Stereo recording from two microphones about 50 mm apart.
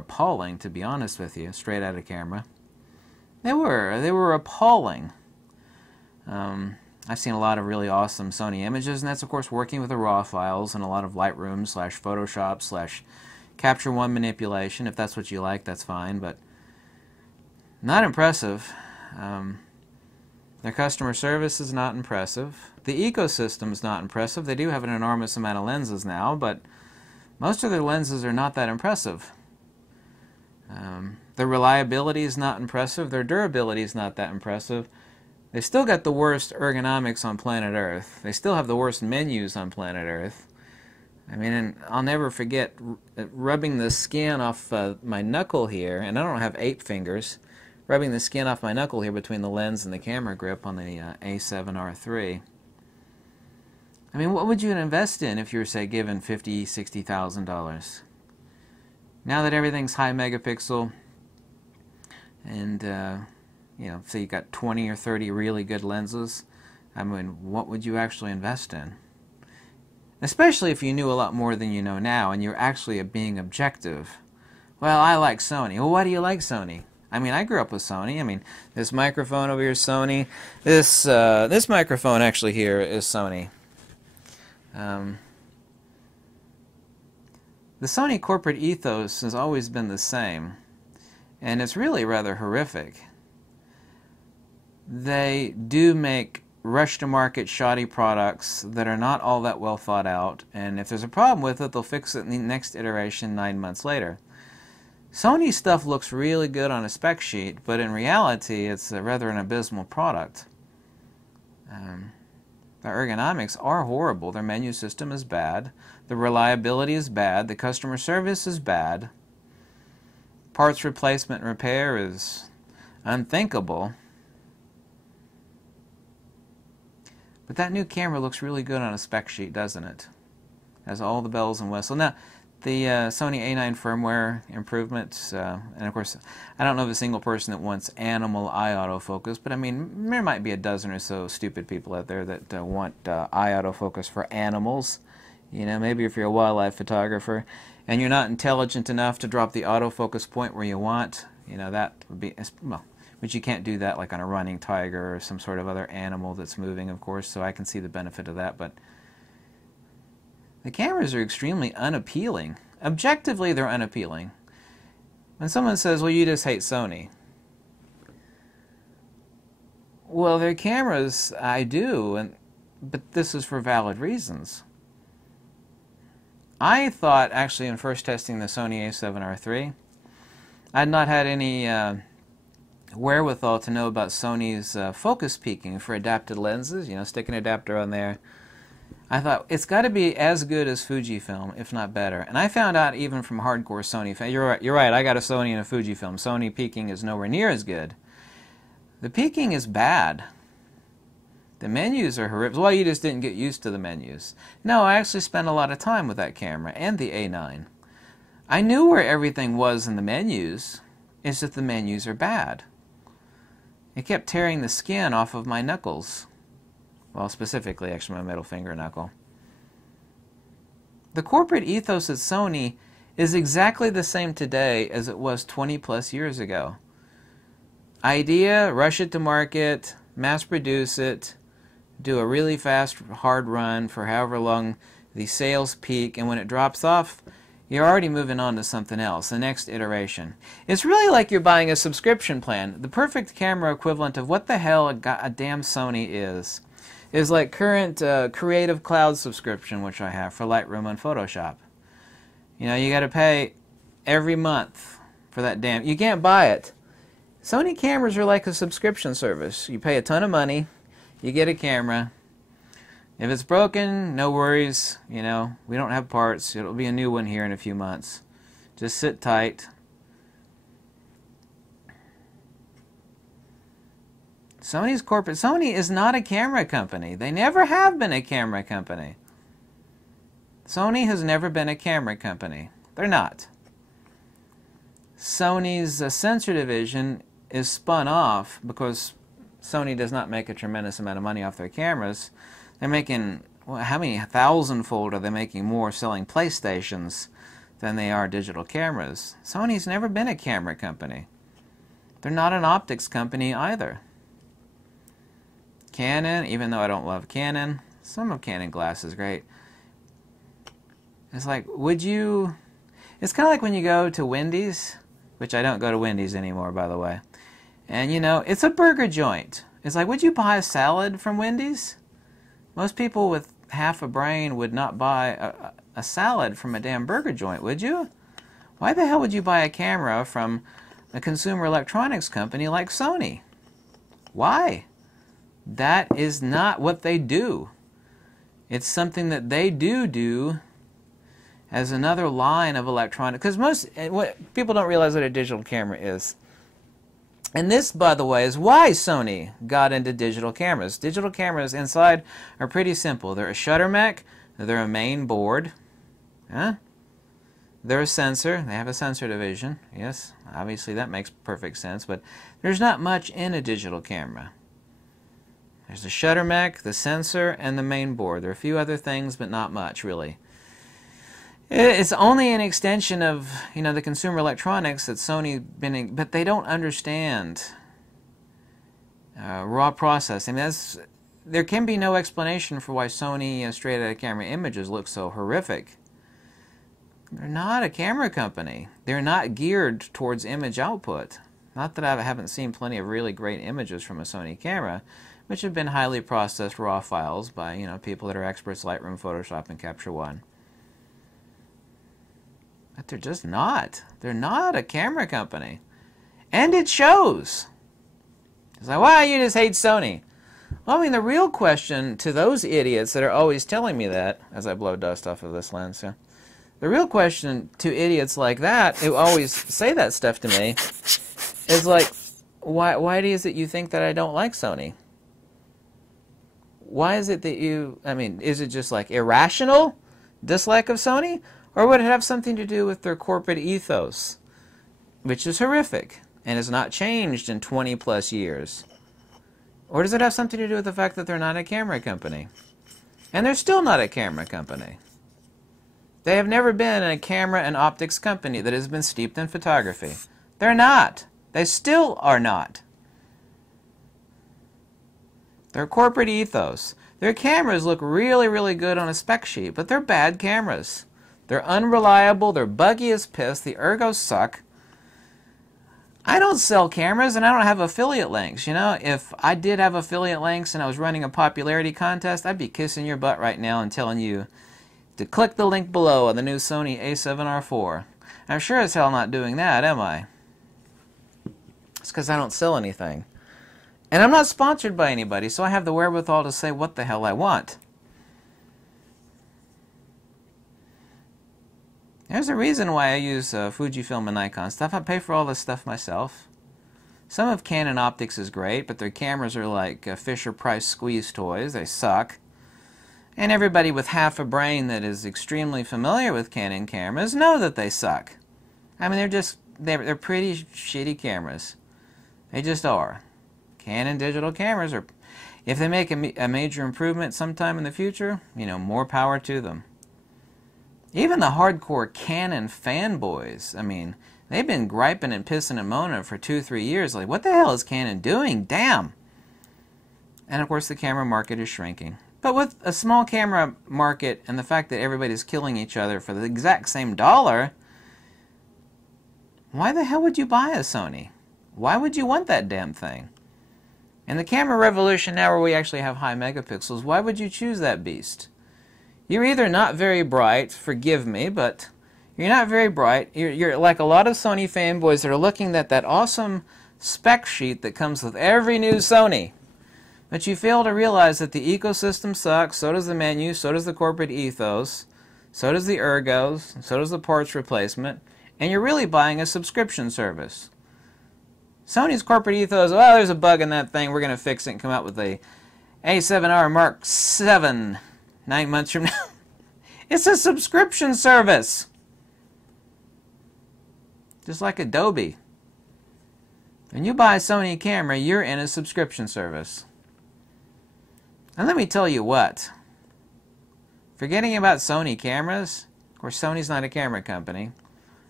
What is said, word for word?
appalling, to be honest with you, straight out of camera. They were. They were appalling. Um, I've seen a lot of really awesome Sony images, and that's, of course, working with the RAW files and a lot of Lightroom slash Photoshop slash Capture One manipulation. If that's what you like, that's fine, but not impressive. Um, their customer service is not impressive. The ecosystem is not impressive. They do have an enormous amount of lenses now, but most of their lenses are not that impressive. Um, their reliability is not impressive. Their durability is not that impressive. They still got the worst ergonomics on planet Earth. They still have the worst menus on planet Earth. I mean, and I'll never forget rubbing the skin off uh, my knuckle here, and I don't have eight fingers, rubbing the skin off my knuckle here between the lens and the camera grip on the uh, A seven R three. I mean, what would you invest in if you were, say, given fifty thousand dollars, sixty thousand dollars? Now that everything's high megapixel, and, uh, you know, say you got twenty or thirty really good lenses, I mean, what would you actually invest in? Especially if you knew a lot more than you know now, and you're actually being objective. Well, I like Sony. Well, why do you like Sony? I mean, I grew up with Sony. I mean, this microphone over here is Sony. This, uh, this microphone actually here is Sony. Um, the Sony corporate ethos has always been the same, and it's really rather horrific. They do make rush-to-market shoddy products that are not all that well thought out, and if there's a problem with it, they'll fix it in the next iteration nine months later. Sony stuff looks really good on a spec sheet, but in reality, it's a rather an abysmal product. Um, the ergonomics are horrible. Their menu system is bad. The reliability is bad. The customer service is bad. Parts replacement and repair is unthinkable. But that new camera looks really good on a spec sheet, doesn't it? Has all the bells and whistles. Now, the uh, Sony A nine firmware improvements, uh, and of course, I don't know of a single person that wants animal eye autofocus, but I mean, there might be a dozen or so stupid people out there that uh, want uh, eye autofocus for animals. You know, maybe if you're a wildlife photographer and you're not intelligent enough to drop the autofocus point where you want, you know, that would be, well, but you can't do that like on a running tiger or some sort of other animal that's moving, of course, so I can see the benefit of that, but the cameras are extremely unappealing. Objectively, they're unappealing. When someone says, well, you just hate Sony, Well, they're cameras, I do, and but this is for valid reasons. I thought, actually, in first testing the Sony A seven R three, I'd not had any uh, wherewithal to know about Sony's uh, focus peaking for adapted lenses. You know, stick an adapter on there. I thought, it's got to be as good as Fujifilm, if not better. And I found out even from hardcore Sony fans, you're right, you're right, I got a Sony and a Fujifilm. Sony peaking is nowhere near as good. The peaking is bad. The menus are horrific. Well, you just didn't get used to the menus. No, I actually spent a lot of time with that camera and the A nine. I knew where everything was in the menus. It's that the menus are bad. It kept tearing the skin off of my knuckles. Well, specifically, actually, my middle finger knuckle. The corporate ethos at Sony is exactly the same today as it was twenty plus years ago. Idea, rush it to market, mass produce it, do a really fast, hard run for however long the sales peak, and when it drops off, you're already moving on to something else, the next iteration. It's really like you're buying a subscription plan. The perfect camera equivalent of what the hell a, a damn Sony is, is like current uh, Creative Cloud subscription, which I have for Lightroom and Photoshop. You know, you got to pay every month for that damn... You can't buy it. Sony cameras are like a subscription service. You pay a ton of money, you get a camera. If it's broken, no worries. You know, we don't have parts. It'll be a new one here in a few months. Just sit tight. Sony's corporate... Sony is not a camera company. They never have been a camera company. Sony has never been a camera company. They're not. Sony's uh, sensor division is spun off because Sony does not make a tremendous amount of money off their cameras. They're making, well, how many thousandfold are they making more selling PlayStations than they are digital cameras? Sony's never been a camera company. They're not an optics company either. Canon, even though I don't love Canon, some of Canon glass is great. It's like, would you... It's kind of like when you go to Wendy's, which I don't go to Wendy's anymore, by the way. And, you know, it's a burger joint. It's like, would you buy a salad from Wendy's? Most people with half a brain would not buy a, a salad from a damn burger joint, would you? Why the hell would you buy a camera from a consumer electronics company like Sony? Why? That is not what they do. It's something that they do do as another line of electronic, because most what people don't realize what a digital camera is. And this, by the way, is why Sony got into digital cameras. Digital cameras inside are pretty simple. They're a shutter mech, they're a main board, huh? They're a sensor. They have a sensor division. Yes, obviously that makes perfect sense, but there's not much in a digital camera. There's the shutter mech, the sensor, and the main board. There are a few other things, but not much, really. It's only an extension of, you know, the consumer electronics that Sony been in, but they don't understand uh, raw processing. That's, there can be no explanation for why Sony uh, straight-out camera images look so horrific. They're not a camera company. They're not geared towards image output. Not that I haven't seen plenty of really great images from a Sony camera, which have been highly processed raw files by, you know, people that are experts, Lightroom, Photoshop, and Capture One. But they're just not. They're not a camera company. And it shows. It's like, why you just hate Sony? Well, I mean, the real question to those idiots that are always telling me that, as I blow dust off of this lens, yeah, the real question to idiots like that, who always say that stuff to me, is like, why, why is it you think that I don't like Sony? Why is it that you, I mean, is it just like irrational dislike of Sony? Or would it have something to do with their corporate ethos, which is horrific and has not changed in twenty plus years? Or does it have something to do with the fact that they're not a camera company? And they're still not a camera company. They have never been a camera and optics company that has been steeped in photography. They're not. They still are not. Their corporate ethos. Their cameras look really, really good on a spec sheet, but they're bad cameras. They're unreliable, they're buggy as piss, the ergos suck. I don't sell cameras and I don't have affiliate links. You know, if I did have affiliate links and I was running a popularity contest, I'd be kissing your butt right now and telling you to click the link below on the new Sony A seven R four. I'm sure as hell not doing that, am I? It's because I don't sell anything. And I'm not sponsored by anybody, so I have the wherewithal to say what the hell I want. There's a reason why I use uh, Fujifilm and Nikon stuff. I pay for all this stuff myself. Some of Canon optics is great, but their cameras are like uh, Fisher-Price squeeze toys. They suck. And everybody with half a brain that is extremely familiar with Canon cameras know that they suck. I mean, they're just, they're, they're pretty shitty cameras. They just are. Canon digital cameras are, if they make a, a major improvement sometime in the future, you know, more power to them. Even the hardcore Canon fanboys, I mean, they've been griping and pissing and moaning for two, three years. Like, what the hell is Canon doing? Damn! And of course the camera market is shrinking. But with a small camera market and the fact that everybody's killing each other for the exact same dollar, why the hell would you buy a Sony? Why would you want that damn thing? In the camera revolution now where we actually have high megapixels, why would you choose that beast? You're either not very bright, forgive me, but you're not very bright. You're, you're like a lot of Sony fanboys that are looking at that awesome spec sheet that comes with every new Sony. But you fail to realize that the ecosystem sucks, so does the menu, so does the corporate ethos, so does the ergos, so does the parts replacement, and you're really buying a subscription service. Sony's corporate ethos, well, there's a bug in that thing, we're going to fix it and come out with a A seven R Mark seven nine months from now. It's a subscription service. Just like Adobe. When you buy a Sony camera, you're in a subscription service. And let me tell you what. Forgetting about Sony cameras, of course Sony's not a camera company.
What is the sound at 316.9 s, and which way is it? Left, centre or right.
Speech, centre.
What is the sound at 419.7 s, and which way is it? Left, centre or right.
Speech, centre.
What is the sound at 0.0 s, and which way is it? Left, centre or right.
Speech, centre.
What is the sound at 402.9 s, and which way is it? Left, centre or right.
Speech, centre.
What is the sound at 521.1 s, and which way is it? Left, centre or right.
Speech, centre.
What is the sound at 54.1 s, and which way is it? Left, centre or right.
Speech, centre.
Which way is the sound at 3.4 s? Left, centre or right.
Centre.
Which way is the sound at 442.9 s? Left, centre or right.
Centre.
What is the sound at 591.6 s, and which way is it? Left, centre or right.
Speech, centre.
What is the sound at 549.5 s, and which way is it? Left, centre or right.
Speech, centre.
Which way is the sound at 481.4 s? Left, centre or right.
Centre.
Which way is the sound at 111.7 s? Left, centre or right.
Centre.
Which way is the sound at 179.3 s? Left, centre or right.
Centre.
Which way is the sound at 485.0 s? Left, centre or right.
Centre.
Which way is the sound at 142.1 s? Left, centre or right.
Centre.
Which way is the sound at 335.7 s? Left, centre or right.
Centre.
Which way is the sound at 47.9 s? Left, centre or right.
Centre.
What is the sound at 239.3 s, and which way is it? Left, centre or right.
Speech, centre.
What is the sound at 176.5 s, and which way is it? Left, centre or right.
Speech, centre.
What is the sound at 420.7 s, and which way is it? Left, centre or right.
Speech, right.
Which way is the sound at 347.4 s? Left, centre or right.
Centre.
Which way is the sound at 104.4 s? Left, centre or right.
Centre.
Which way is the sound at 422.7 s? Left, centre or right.
Centre.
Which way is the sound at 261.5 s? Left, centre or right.
Centre.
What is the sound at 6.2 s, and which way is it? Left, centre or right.
Speech, centre.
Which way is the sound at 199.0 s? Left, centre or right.
Centre.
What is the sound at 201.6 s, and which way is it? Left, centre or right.
Speech, centre.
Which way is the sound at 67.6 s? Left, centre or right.
Centre.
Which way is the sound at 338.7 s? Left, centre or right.
Centre.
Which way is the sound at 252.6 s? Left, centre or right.
Centre.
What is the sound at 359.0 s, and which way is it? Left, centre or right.
Speech, centre.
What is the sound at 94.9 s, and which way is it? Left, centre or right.
Speech, centre.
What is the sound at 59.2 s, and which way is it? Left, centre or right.
Speech, centre.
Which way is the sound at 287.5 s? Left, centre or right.
Centre.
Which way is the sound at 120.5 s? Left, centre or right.
Centre.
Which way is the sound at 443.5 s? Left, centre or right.
Centre.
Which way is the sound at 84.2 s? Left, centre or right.
Centre.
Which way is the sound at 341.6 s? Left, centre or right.
Centre.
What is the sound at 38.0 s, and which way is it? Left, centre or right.
Speech, centre.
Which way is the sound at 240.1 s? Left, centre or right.
Centre.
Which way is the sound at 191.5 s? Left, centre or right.
Centre.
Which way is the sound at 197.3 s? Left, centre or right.
Centre.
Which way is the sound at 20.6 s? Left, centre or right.
Centre.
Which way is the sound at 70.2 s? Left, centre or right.
Centre.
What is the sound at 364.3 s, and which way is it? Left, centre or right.
Speech, centre.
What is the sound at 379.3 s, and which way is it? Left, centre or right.
Speech, centre.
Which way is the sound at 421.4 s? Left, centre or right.
Right.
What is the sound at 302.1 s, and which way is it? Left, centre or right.
Speech, centre.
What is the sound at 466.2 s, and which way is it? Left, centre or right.
Speech, centre.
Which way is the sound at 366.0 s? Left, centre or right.
Centre.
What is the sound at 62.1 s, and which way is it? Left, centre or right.
Speech, centre.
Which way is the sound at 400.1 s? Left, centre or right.
Centre.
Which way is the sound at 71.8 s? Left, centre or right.
Centre.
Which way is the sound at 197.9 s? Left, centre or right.
Centre.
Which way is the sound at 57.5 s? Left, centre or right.
Centre.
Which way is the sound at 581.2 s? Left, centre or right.
Centre.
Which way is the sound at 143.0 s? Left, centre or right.
Centre.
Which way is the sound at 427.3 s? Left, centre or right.
Centre.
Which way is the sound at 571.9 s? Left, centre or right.
Centre.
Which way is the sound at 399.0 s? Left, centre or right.
Centre.